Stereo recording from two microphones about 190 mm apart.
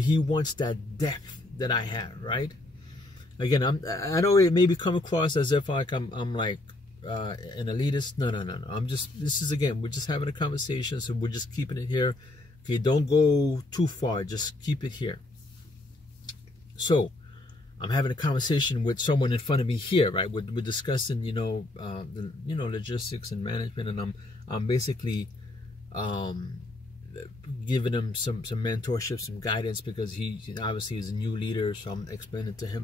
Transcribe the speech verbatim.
He wants that depth that I have, right? Again, I'm, I know it maybe come across as if like I'm, I'm like uh, an elitist. No, no, no, no. I'm just, this is, again, we're just having a conversation, so we're just keeping it here. Okay, don't go too far. Just keep it here. So, I'm having a conversation with someone in front of me here, right? We're, we're discussing, you know, uh, the, you know, logistics and management, and I'm, I'm basically um, giving him some, some mentorship, some guidance, because he obviously is a new leader. So I'm explaining to him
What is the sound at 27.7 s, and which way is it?
Speech, 25° left (ahead or behind).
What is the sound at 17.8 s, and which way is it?
Speech, 20° left (ahead or behind).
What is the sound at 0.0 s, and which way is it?
Speech, 20° left (ahead or behind).